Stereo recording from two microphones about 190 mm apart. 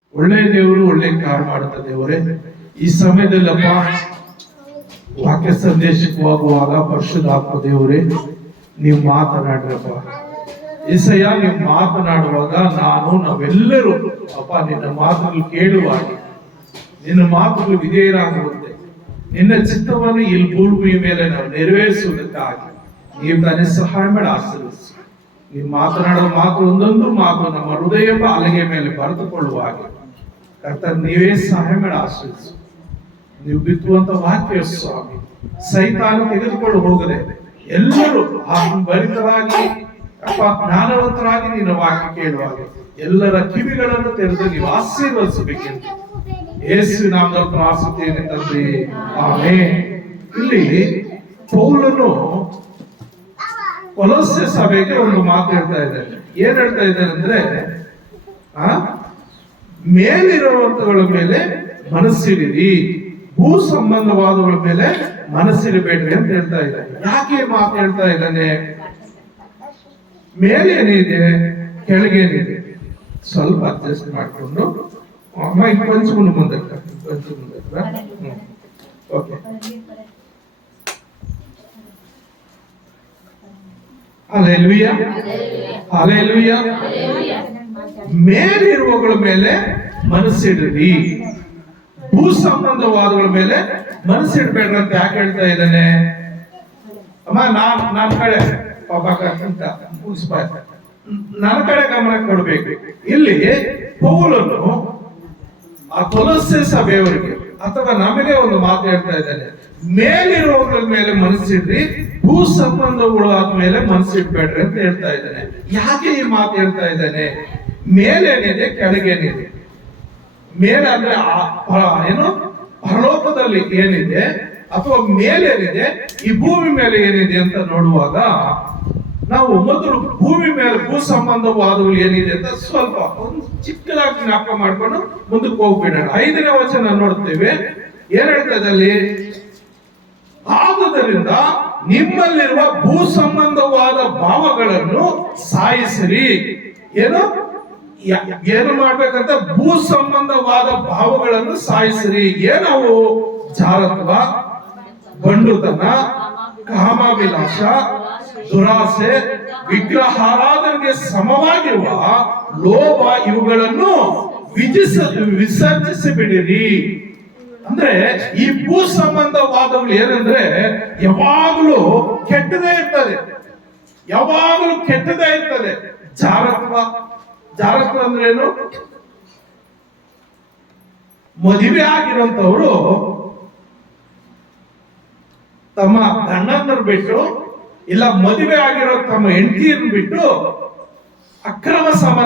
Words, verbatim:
ಒಳ್ಳೆ ದೇವರು ಒಳ್ಳೆ ಕಾರ್ಯ ಮಾಡುತ್ತ ದೇವರೇ, ಈ ಸಮಯದಲ್ಲಪ್ಪ ವಾಕ್ಯ ಸಂದೇಶಕ್ಕೆ ಹೋಗುವಾಗ ಪರಿಶುದ್ಧಾತ್ಮ ದೇವರೇ ನೀವು ಮಾತನಾಡ್ರಪ್ಪ. ಏಸಯ್ಯ, ನೀವು ಮಾತನಾಡುವಾಗ ನಾನು ನಾವೆಲ್ಲರೂ ಅಪ್ಪ ನಿನ್ನ ಮಾತುಗಳು ಕೇಳುವಾಗ ನಿನ್ನ ಮಾತುಗಳು ವಿಧೇಯರಾಗುವಂತೆ ನಿನ್ನ ಚಿತ್ತವನ್ನು ಇಲ್ಲಿ ಭೂಮಿಯ ಮೇಲೆ ನಾವು ನೆರವೇರಿಸುವುದಕ್ಕಾಗಿ ನೀವು ತಾನೇ ಸಹಾಯ ಮಾಡಿ ಆಶೀರ್ವದಿಸಿ. ನೀವು ಮಾತನಾಡುವ ಮಾತು ಒಂದೊಂದು ಮಾತು ನಮ್ಮ ಹೃದಯದ ಅಲೆಗೆ ಮೇಲೆ ಬರೆದುಕೊಳ್ಳುವ ಹಾಗೆ ಕರ್ತನ ನೀವೇ ಸಹಾಯ ಮಾಡಿ ಆಶೀರ್ವದಿಸಿ. ನೀವು ಬಿತ್ತುವಂತ ವಾಕ್ಯ ಸ್ವಾಮಿ ಸೈತಾನ ತೆಗೆದುಕೊಂಡು ಹೋಗದೆ ಎಲ್ಲರೂ ಭರಿತರಾಗಿ ಅಪ್ಪ ಜ್ಞಾನವಂತರಾಗಿ ನಿನ್ನ ವಾಕ್ಯ ಕೇಳುವಾಗ ಎಲ್ಲರ ಕಿವಿಗಳನ್ನು ತೆರೆದು ನೀವು ಆಶೀರ್ವದಿಸಬೇಕೆಂದು ಯೇಸು ನಾಮದಲ್ಲಿ ಪ್ರಾರ್ಥಿಸುತ್ತೇನೆ ತಂದೆ, ಆಮೆನ್. ಇಲ್ಲಿ ಪೌಲನು ಕೊಲೊಸ್ಸೆ ಸಭೆಗೆ ಒಂದು ಮಾತು ಹೇಳ್ತಾ ಇದ್ದಾನೆ. ಏನ್ ಹೇಳ್ತಾ ಇದ್ದಾನೆ ಅಂದ್ರೆ, ಆ ಮೇಲಿರುವಂತಗಳ ಮೇಲೆ ಮನಸ್ಸಿರಿರಿ, ಭೂ ಸಂಬಂಧವಾದಗಳ ಮೇಲೆ ಮನಸ್ಸಿರಬೇಡ್ರಿ ಅಂತ ಹೇಳ್ತಾ ಇದ್ದಾನೆ. ಯಾಕೆ ಮಾತು ಹೇಳ್ತಾ ಇದ್ದಾನೆ? ಮೇಲೇನಿದೆ ಕೆಳಗೇನಿದೆ ಸ್ವಲ್ಪ ಅಡ್ಜಸ್ಟ್ ಮಾಡಿಕೊಂಡು ಕೊಂಚ ಮುಂದೆ ಕೊಂಚ ಮುಂದೆ ಓಕೆ. Hallelujah, hallelujah. ಮೇಲಿರುವಗಳ ಮೇಲೆ ಮನಸ್ಸಿಡ್ರಿ, ಭೂ ಸಂಬಂಧವಾದಗಳ ಮೇಲೆ ಮನಸ್ಸಿಡ್ಬೇಡ್ರಿ ಅಂತ ಯಾಕೆ ಹೇಳ್ತಾ ಇದ್ದಾನೆ? ಅಮ್ಮ ನಾನ್ ನನ್ನ ಕಡೆ ಪಾಪಕ್ಕಂತ ಮುಗಿಸ್ಬಾ ನನ್ನ ಕಡೆ ಗಮನ ಕೊಡ್ಬೇಕು. ಇಲ್ಲಿ ಪೌಲನು ಆ ಕೊಲೊಸ್ಸೆ ಸಭೆಯವರಿಗೆ ಅಥವಾ ನಮಗೆ ಒಂದು ಮಾತು ಹೇಳ್ತಾ ಇದ್ದಾನೆ, ಮೇಲಿರುವಗಳ ಮೇಲೆ ಮನಸ್ಸಿಡ್ರಿ, ಭೂ ಸಂಬಂಧಗಳು ಆದ್ಮೇಲೆ ಮನಸ್ಸಿಡ್ಬೇಡ್ರಿ ಅಂತ ಹೇಳ್ತಾ ಇದ್ದಾನೆ. ಯಾಕೆ ಈ ಮಾತು ಹೇಳ್ತಾ ಇದ್ದಾನೆ? ಮೇಲೇನಿದೆ ಕೆಳಗೇನಿದೆ. ಮೇಲೆ ಅಂದ್ರೆ ಏನು ಪರಲೋಕದಲ್ಲಿ ಏನಿದೆ ಅಥವಾ ಮೇಲೇನಿದೆ, ಈ ಭೂಮಿ ಮೇಲೆ ಏನಿದೆ ಅಂತ ನೋಡುವಾಗ ನಾವು ಮೊದಲು ಭೂಮಿ ಮೇಲೆ ಭೂ ಸಂಬಂಧವಾದಗಳು ಏನಿದೆ ಅಂತ ಸ್ವಲ್ಪ ಒಂದು ಚಿಕ್ಕದಾಗಿ ಜ್ಞಾಪಕ ಮಾಡ್ಕೊಂಡು ಮುಂದಕ್ಕೆ ಹೋಗ್ಬಿಡೋಣ. ಐದನೇ ವಚನ ನೋಡ್ತೇವೆ. ಏನ್ ಹೇಳ್ತದಲ್ಲಿ? ಆದುದರಿಂದ ನಿಮ್ಮಲ್ಲಿರುವ ಭೂ ಸಂಬಂಧವಾದ ಭಾವಗಳನ್ನು ಸಾಯಿಸಿರಿ. ಏನು ಏನು ಮಾಡ್ಬೇಕಂತ? ಭೂ ಸಂಬಂಧವಾದ ಭಾವಗಳನ್ನು ಸಾಯಿಸಿರಿ. ಏನವು? ಜಾರತ್ವ, ಬಂಡುತನ, ಕಾಮಾಭಿಲಾಷ, ದುರಾಸೆ, ವಿಗ್ರಹಾರಾಧನೆಗೆ ಸಮವಾಗಿರುವ ಲೋಭ, ಇವುಗಳನ್ನು ವಿಜಿಸ ವಿಸರ್ಜಿಸಿ ಬಿಡಿರಿ. ಅಂದ್ರೆ ಈ ಭೂ ಸಂಬಂಧವಾದಗಳು ಏನಂದ್ರೆ ಯಾವಾಗಲೂ ಕೆಟ್ಟದೇ ಇರ್ತದೆ, ಯಾವಾಗಲೂ ಕೆಟ್ಟದೇ ಇರ್ತದೆ. ಜಾರತ್ವ, ಜಾರತ್ವ ಅಂದ್ರೆ ಏನು? ಮದುವೆ ಆಗಿರುವಂತವ್ರು ತಮ್ಮ ಗಂಡಂದರು ಬಿಟ್ಟು ಇಲ್ಲ ಮದುವೆ ಆಗಿರೋ ತಮ್ಮ ಹೆಂಡತಿಯನ್ನು ಬಿಟ್ಟು ಅಕ್ರಮ ಸಂಬಂಧ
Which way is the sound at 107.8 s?
50° right (ahead or behind).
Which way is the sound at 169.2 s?
50° right (ahead or behind).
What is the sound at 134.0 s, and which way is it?
A man's voice, 50° right (ahead or behind).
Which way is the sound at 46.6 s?
50° right (ahead or behind).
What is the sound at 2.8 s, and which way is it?
A man's voice, 50° right (ahead or behind).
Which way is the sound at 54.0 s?
50° right (ahead or behind).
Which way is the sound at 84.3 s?
50° right (ahead or behind).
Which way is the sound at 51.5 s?
50° right (ahead or behind).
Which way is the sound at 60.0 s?
50° right (ahead or behind).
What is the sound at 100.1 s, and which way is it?
A man's voice, 50° right (ahead or behind).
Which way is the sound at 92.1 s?
50° right (ahead or behind).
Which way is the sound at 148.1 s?
50° right (ahead or behind).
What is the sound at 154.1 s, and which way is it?
A man's voice, 50° right (ahead or behind).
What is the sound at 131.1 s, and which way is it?
A man's voice, 50° right (ahead or behind).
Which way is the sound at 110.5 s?
50° right (ahead or behind).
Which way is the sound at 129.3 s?
50° right (ahead or behind).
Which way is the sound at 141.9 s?
50° right (ahead or behind).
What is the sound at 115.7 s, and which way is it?
A man's voice, 50° right (ahead or behind).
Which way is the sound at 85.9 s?
50° right (ahead or behind).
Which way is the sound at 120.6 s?
50° right (ahead or behind).